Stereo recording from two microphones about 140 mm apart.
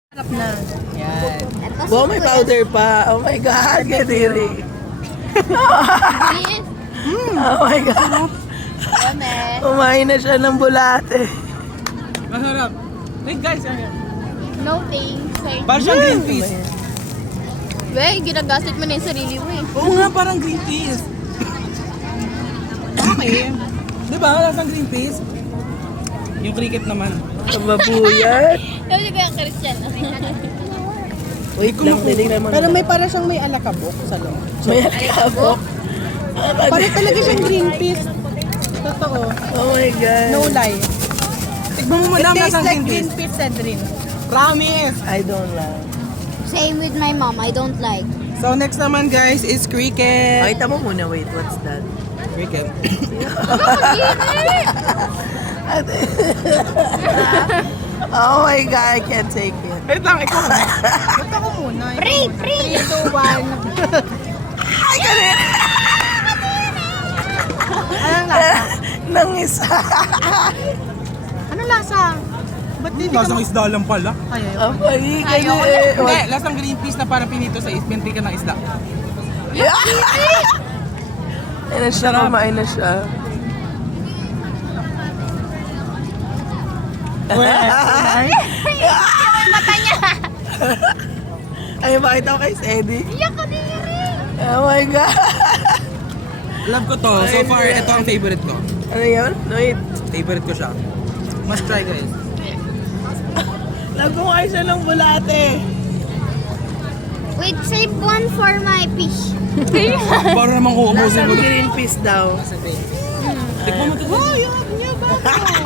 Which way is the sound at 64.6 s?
30° left (ahead or behind).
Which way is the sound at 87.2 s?
50° left (ahead or behind).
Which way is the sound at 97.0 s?
75° right (ahead or behind).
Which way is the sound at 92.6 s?
40° left (ahead or behind).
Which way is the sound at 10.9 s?
10° left (ahead or behind).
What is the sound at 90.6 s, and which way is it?
Speech, 55° left (ahead or behind).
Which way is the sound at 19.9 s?
20° right (ahead or behind).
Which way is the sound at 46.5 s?
30° right (ahead or behind).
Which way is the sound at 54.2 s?
35° left (ahead or behind).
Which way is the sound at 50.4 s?
25° left (ahead or behind).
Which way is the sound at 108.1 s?
20° left (ahead or behind).